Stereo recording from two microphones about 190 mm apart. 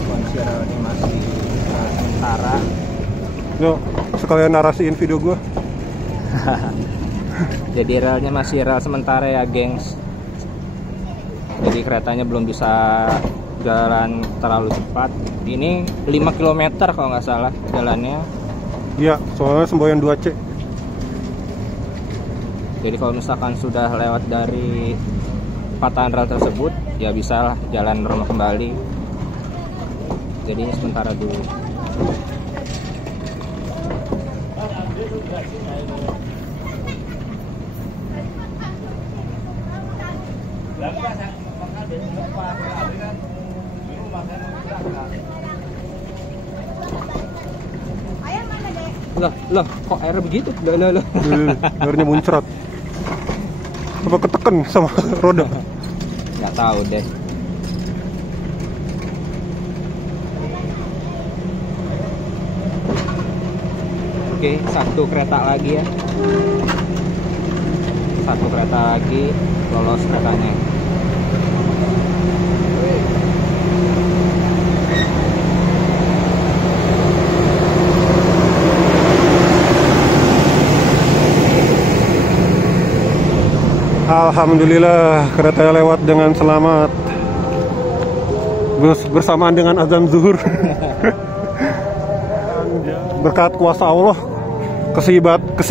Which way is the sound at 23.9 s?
25° left (ahead or behind).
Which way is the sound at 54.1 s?
Centre (ahead or behind).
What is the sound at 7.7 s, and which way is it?
Speech, 25° left (ahead or behind).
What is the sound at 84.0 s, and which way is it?
A man's voice, 5° right (ahead or behind).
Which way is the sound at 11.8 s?
30° left (ahead or behind).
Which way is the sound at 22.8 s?
25° left (ahead or behind).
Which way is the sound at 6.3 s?
20° left (ahead or behind).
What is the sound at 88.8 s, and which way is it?
A man's voice, 10° left (ahead or behind).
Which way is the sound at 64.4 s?
35° left (ahead or behind).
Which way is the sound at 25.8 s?
30° left (ahead or behind).